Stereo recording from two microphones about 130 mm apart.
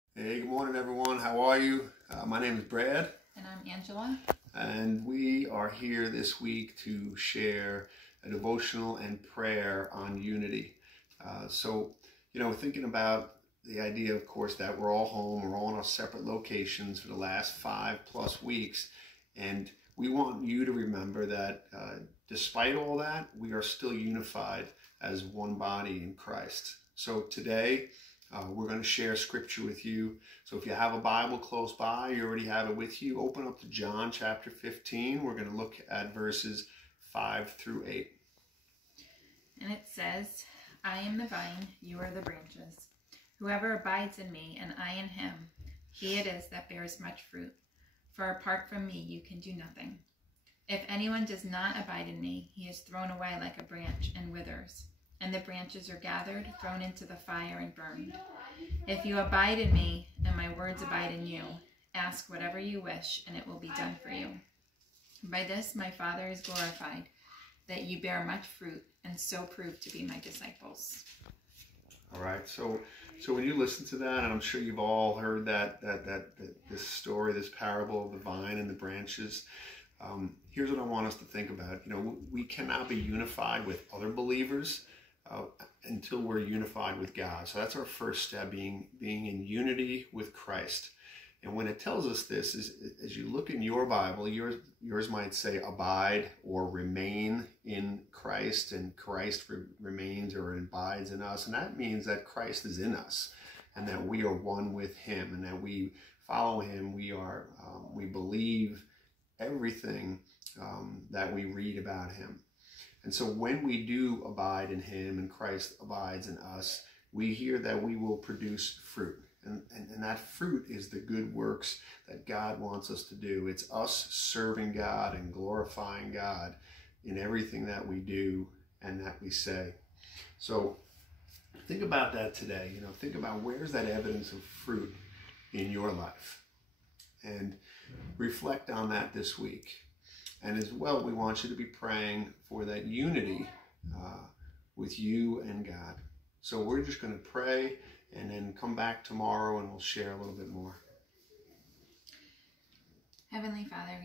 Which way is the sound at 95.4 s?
5° right (ahead or behind).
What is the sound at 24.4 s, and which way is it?
Speech, centre (ahead or behind).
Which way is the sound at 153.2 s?
Centre (ahead or behind).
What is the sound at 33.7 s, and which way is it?
Speech, 10° right (ahead or behind).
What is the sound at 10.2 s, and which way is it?
Speech, 5° right (ahead or behind).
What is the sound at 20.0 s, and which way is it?
Speech, 5° right (ahead or behind).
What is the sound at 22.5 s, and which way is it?
Speech, 10° right (ahead or behind).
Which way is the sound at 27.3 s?
5° right (ahead or behind).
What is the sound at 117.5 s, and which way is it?
Speech, 5° right (ahead or behind).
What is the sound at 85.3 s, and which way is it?
Speech, 5° left (ahead or behind).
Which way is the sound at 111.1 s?
10° right (ahead or behind).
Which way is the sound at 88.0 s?
5° left (ahead or behind).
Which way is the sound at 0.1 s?
10° right (ahead or behind).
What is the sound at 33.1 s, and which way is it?
Speech, centre (ahead or behind).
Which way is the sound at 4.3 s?
20° right (ahead or behind).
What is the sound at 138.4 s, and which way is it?
Speech, centre (ahead or behind).